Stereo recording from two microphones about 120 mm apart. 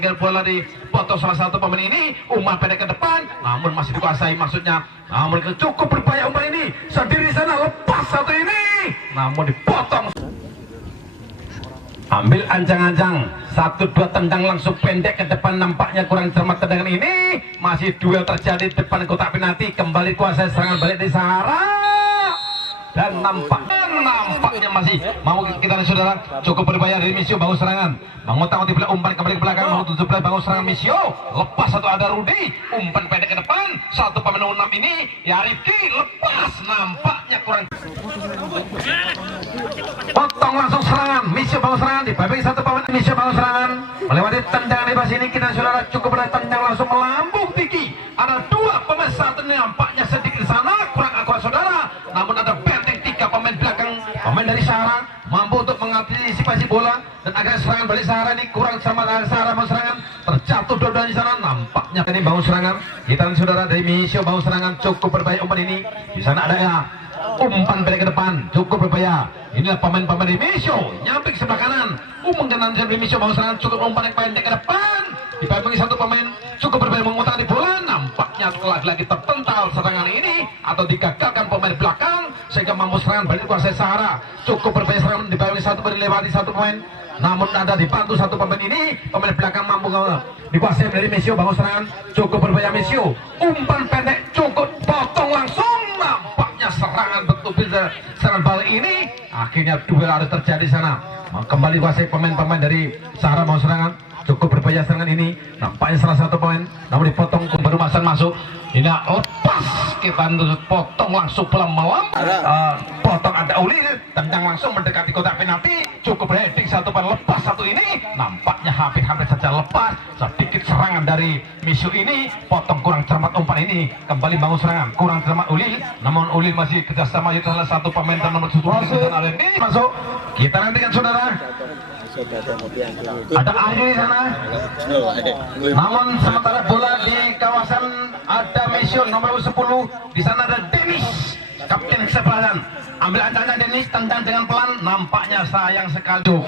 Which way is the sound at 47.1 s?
40° right (ahead or behind).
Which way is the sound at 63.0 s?
30° right (ahead or behind).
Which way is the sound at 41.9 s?
Centre (ahead or behind).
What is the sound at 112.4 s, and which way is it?
A man's voice, 25° right (ahead or behind).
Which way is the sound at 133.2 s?
35° right (ahead or behind).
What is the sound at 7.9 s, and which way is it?
A man's voice, 5° right (ahead or behind).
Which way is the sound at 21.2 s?
20° right (ahead or behind).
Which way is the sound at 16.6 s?
5° right (ahead or behind).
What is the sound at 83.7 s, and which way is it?
A man's voice, 40° right (ahead or behind).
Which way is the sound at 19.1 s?
10° right (ahead or behind).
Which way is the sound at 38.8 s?
5° left (ahead or behind).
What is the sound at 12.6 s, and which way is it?
Speech, 5° right (ahead or behind).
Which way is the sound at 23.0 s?
45° right (ahead or behind).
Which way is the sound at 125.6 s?
35° right (ahead or behind).